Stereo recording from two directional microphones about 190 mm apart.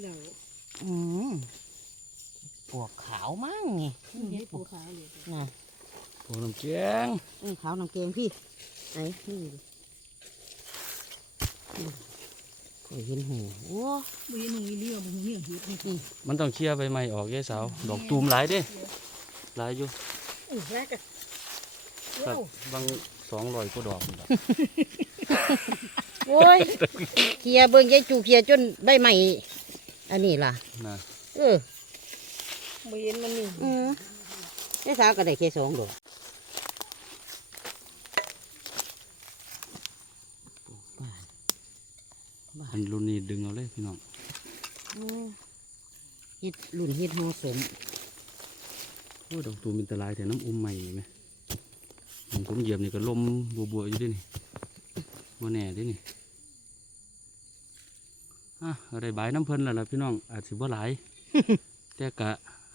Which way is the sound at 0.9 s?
35° right (ahead or behind).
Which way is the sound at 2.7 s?
35° right (ahead or behind).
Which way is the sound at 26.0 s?
55° right (ahead or behind).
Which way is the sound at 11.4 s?
10° right (ahead or behind).